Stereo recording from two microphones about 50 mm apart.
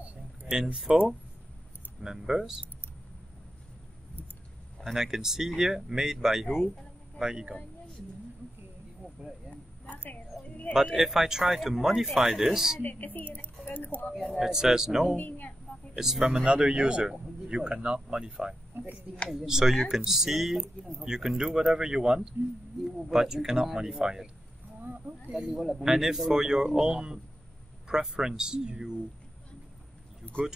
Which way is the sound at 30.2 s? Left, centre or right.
Left.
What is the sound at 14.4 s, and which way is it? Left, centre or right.
Speech, centre.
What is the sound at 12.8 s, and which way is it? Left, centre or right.
A woman's voice, left.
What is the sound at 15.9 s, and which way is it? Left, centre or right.
Speech, centre.